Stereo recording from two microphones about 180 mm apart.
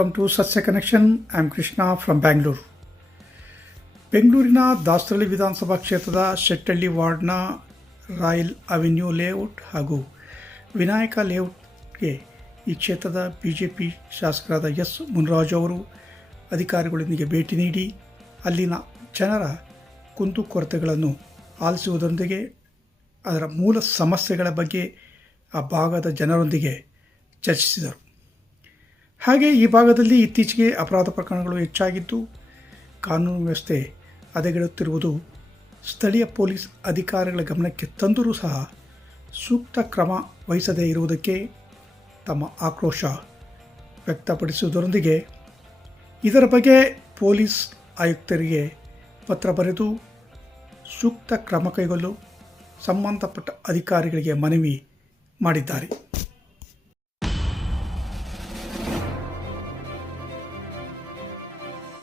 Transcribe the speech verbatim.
Welcome to Satya Connection. I am Krishna from Bangalore. ಬೆಂಗಳೂರಿನ ದಾಸರಳ್ಳಿ ವಿಧಾನಸಭಾ ಕ್ಷೇತ್ರದ ಶೆಟ್ಟಳ್ಳಿ ವಾರ್ಡ್ನ ರಾಯಲ್ ಅವೆನ್ಯೂ ಲೇಔಟ್ ಹಾಗೂ ವಿನಾಯಕ ಲೇಔಟ್ಗೆ ಈ ಕ್ಷೇತ್ರದ ಬಿ ಜೆ ಪಿ ಶಾಸಕರಾದ ಎಸ್ ಮುನಿರಾಜು ಅವರು ಅಧಿಕಾರಿಗಳೊಂದಿಗೆ ಭೇಟಿ ನೀಡಿ ಅಲ್ಲಿನ ಜನರ ಕುಂದುಕೊರತೆಗಳನ್ನು ಆಲಿಸುವುದರೊಂದಿಗೆ ಅದರ ಮೂಲ ಸಮಸ್ಯೆಗಳ ಬಗ್ಗೆ ಆ ಭಾಗದ ಜನರೊಂದಿಗೆ ಚರ್ಚಿಸಿದರು. ಹಾಗೆ ಈ ಭಾಗದಲ್ಲಿ ಇತ್ತೀಚೆಗೆ ಅಪರಾಧ ಪ್ರಕರಣಗಳು ಹೆಚ್ಚಾಗಿದ್ದು ಕಾನೂನು ವ್ಯವಸ್ಥೆ ಹದಗೆಡುತ್ತಿರುವುದು ಸ್ಥಳೀಯ ಪೊಲೀಸ್ ಅಧಿಕಾರಿಗಳ ಗಮನಕ್ಕೆ ತಂದರೂ ಸಹ ಸೂಕ್ತ ಕ್ರಮ ವಹಿಸದೇ ಇರುವುದಕ್ಕೆ ತಮ್ಮ ಆಕ್ರೋಶ ವ್ಯಕ್ತಪಡಿಸುವುದರೊಂದಿಗೆ ಇದರ ಬಗ್ಗೆ ಪೊಲೀಸ್ ಆಯುಕ್ತರಿಗೆ ಪತ್ರ ಬರೆದು ಸೂಕ್ತ ಕ್ರಮ ಕೈಗೊಳ್ಳಲು ಸಂಬಂಧಪಟ್ಟ ಅಧಿಕಾರಿಗಳಿಗೆ ಮನವಿ ಮಾಡಿದ್ದಾರೆ.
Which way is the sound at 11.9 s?
10° right (ahead or behind).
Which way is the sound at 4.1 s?
10° right (ahead or behind).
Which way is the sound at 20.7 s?
10° right (ahead or behind).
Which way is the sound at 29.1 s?
10° right (ahead or behind).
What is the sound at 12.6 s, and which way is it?
A man's voice, 10° right (ahead or behind).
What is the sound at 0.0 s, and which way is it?
A man's voice, 10° right (ahead or behind).